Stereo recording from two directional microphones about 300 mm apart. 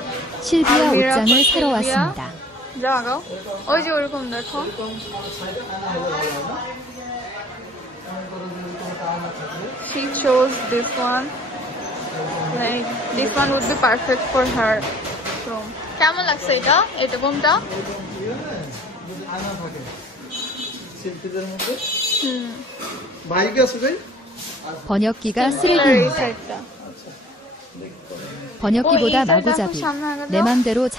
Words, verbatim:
실비아 옷장을 사러 왔습니다. Jago? Hoje eu como देखो? She chose this one. Like this one would be perfect for her room. কেমন লাগছে এটা? এটা কোনটা? আয়না থাকে। শিল্পীদের মধ্যে? হুম। বাইকে আছে ভাই? 번역기가 쓰레기입니다. 번역기보다 마구잡이. 내 맘대로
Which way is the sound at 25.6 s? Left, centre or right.
Centre.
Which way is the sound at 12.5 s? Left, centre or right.
Centre.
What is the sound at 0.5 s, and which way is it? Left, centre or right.
A woman's voice, centre.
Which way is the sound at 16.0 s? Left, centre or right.
Centre.